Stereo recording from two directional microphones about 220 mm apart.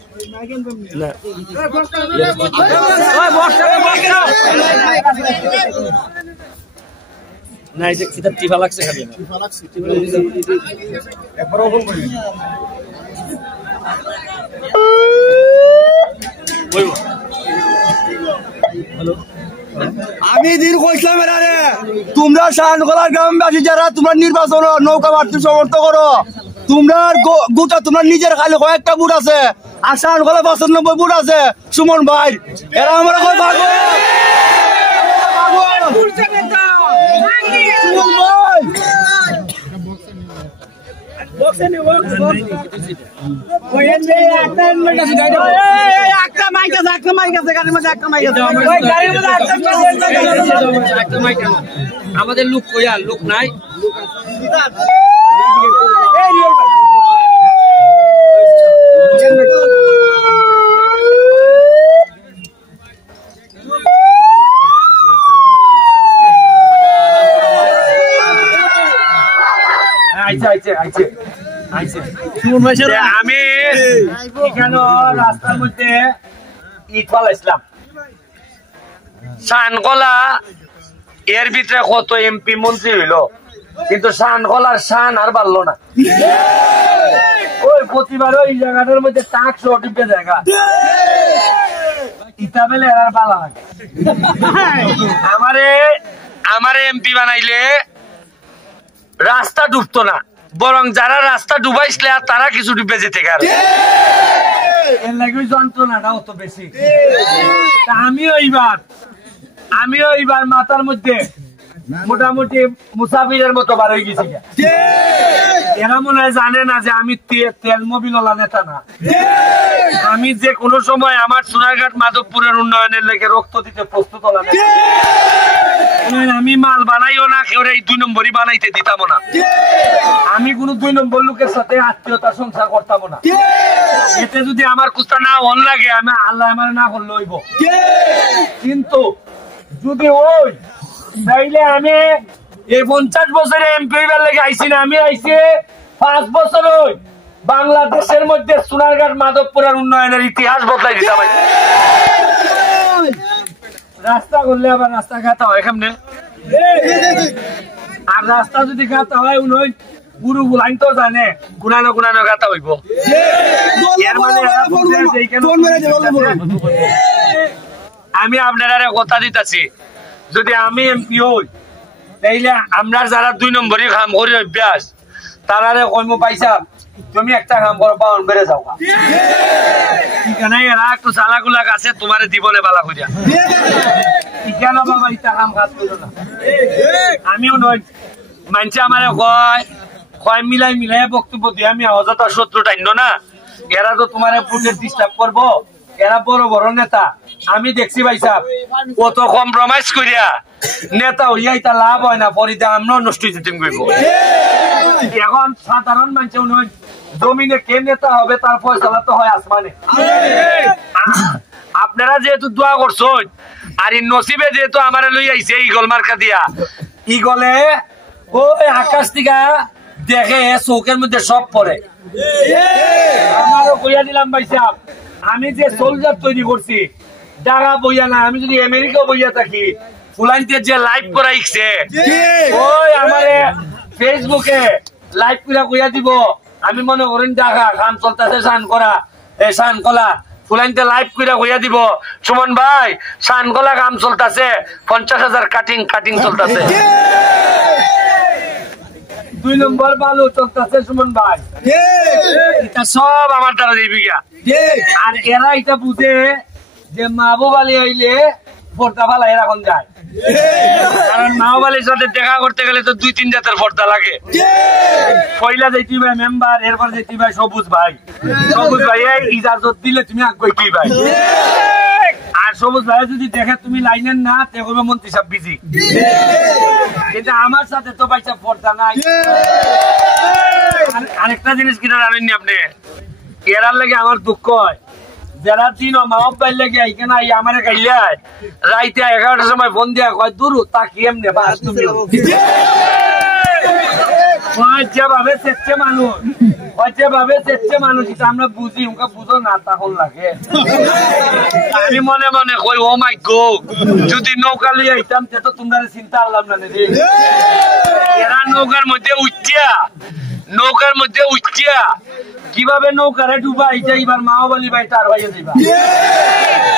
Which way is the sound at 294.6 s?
Centre (ahead or behind).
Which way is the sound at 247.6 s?
55° left (ahead or behind).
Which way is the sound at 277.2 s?
5° left (ahead or behind).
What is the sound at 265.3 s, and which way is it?
Speech, centre (ahead or behind).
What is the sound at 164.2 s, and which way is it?
Speech, 40° left (ahead or behind).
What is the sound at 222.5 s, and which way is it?
Speech, 35° left (ahead or behind).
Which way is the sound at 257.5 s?
15° left (ahead or behind).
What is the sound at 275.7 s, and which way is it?
A man's voice, 50° left (ahead or behind).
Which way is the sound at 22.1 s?
Centre (ahead or behind).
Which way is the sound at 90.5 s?
20° left (ahead or behind).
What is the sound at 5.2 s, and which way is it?
A man's voice, 40° left (ahead or behind).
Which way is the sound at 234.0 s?
15° left (ahead or behind).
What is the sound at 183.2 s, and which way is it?
A man's voice, 35° left (ahead or behind).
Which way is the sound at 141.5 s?
Centre (ahead or behind).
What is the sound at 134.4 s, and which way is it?
Speech, centre (ahead or behind).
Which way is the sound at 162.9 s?
45° left (ahead or behind).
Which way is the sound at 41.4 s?
35° right (ahead or behind).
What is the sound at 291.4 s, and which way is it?
A man's voice, 40° left (ahead or behind).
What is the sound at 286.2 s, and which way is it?
A man's voice, 15° left (ahead or behind).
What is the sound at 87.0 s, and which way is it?
Crowd, 50° left (ahead or behind).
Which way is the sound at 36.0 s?
50° right (ahead or behind).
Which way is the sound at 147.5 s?
15° left (ahead or behind).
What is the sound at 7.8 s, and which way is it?
Speech, centre (ahead or behind).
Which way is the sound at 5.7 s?
55° left (ahead or behind).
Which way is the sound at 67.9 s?
50° left (ahead or behind).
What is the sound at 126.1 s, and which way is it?
Speech, centre (ahead or behind).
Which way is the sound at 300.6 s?
45° left (ahead or behind).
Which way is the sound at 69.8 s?
45° left (ahead or behind).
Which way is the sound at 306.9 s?
40° left (ahead or behind).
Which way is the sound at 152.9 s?
50° left (ahead or behind).